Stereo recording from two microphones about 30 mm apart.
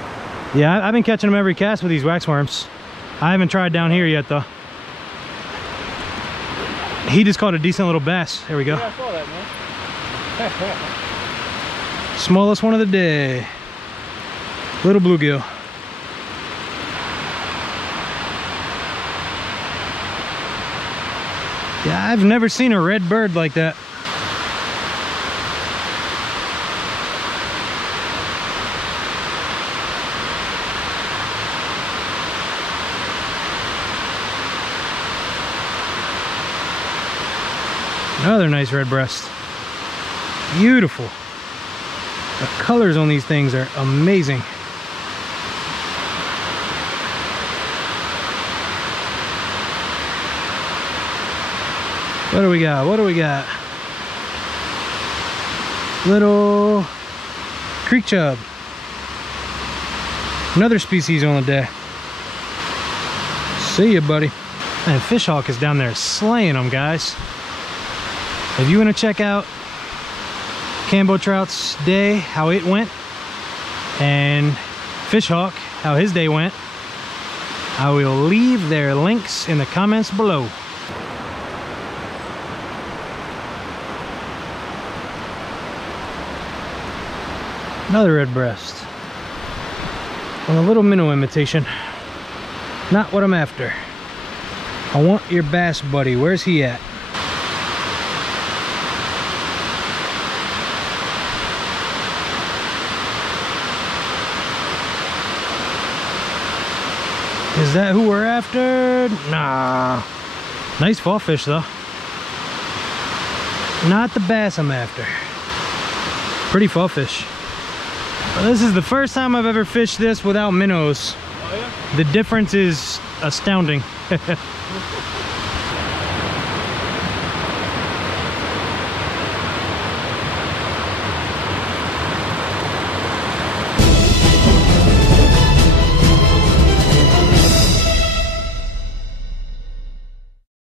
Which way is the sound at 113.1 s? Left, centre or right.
Centre.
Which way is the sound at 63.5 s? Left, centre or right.
Centre.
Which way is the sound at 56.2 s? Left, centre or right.
Right.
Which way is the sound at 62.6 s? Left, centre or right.
Centre.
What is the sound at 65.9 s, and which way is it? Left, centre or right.
Speech, centre.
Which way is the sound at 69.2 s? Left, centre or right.
Centre.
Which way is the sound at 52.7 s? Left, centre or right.
Right.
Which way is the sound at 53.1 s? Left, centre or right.
Centre.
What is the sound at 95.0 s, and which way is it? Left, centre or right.
Speech, centre.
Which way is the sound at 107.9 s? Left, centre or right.
Centre.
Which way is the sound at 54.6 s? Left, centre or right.
Right.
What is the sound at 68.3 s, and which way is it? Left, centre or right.
Pink noise, centre.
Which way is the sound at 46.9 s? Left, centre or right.
Right.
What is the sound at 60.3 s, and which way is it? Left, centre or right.
Speech, centre.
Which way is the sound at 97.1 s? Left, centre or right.
Right.